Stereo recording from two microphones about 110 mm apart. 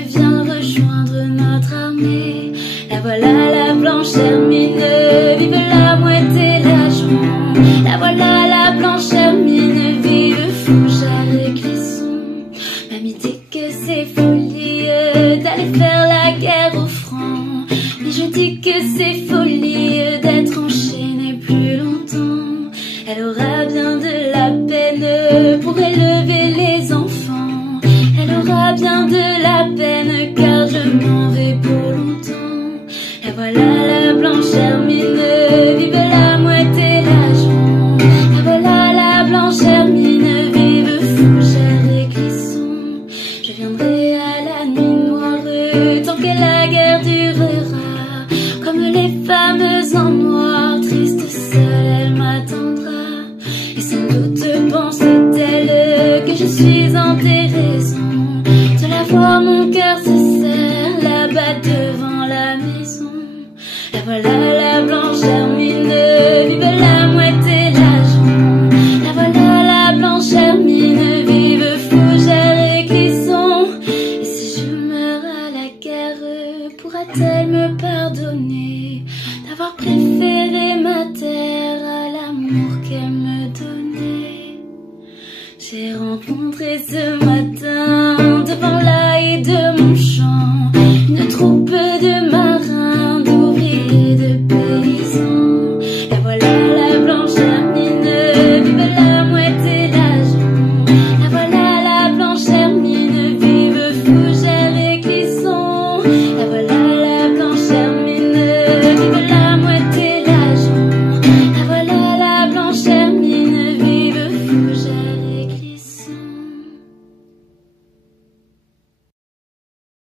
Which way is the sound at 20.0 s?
50° left (ahead or behind).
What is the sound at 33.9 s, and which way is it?
Music, 50° left (ahead or behind).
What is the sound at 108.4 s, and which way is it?
Music, 45° left (ahead or behind).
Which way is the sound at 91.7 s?
45° left (ahead or behind).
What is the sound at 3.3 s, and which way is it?
Music, 45° left (ahead or behind).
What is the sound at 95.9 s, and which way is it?
Music, 45° left (ahead or behind).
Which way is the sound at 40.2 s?
50° left (ahead or behind).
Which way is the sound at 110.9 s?
5° right (ahead or behind).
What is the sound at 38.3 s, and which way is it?
Music, 45° left (ahead or behind).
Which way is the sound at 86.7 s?
50° left (ahead or behind).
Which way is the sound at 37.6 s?
Centre (ahead or behind).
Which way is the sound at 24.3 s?
50° left (ahead or behind).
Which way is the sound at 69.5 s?
50° left (ahead or behind).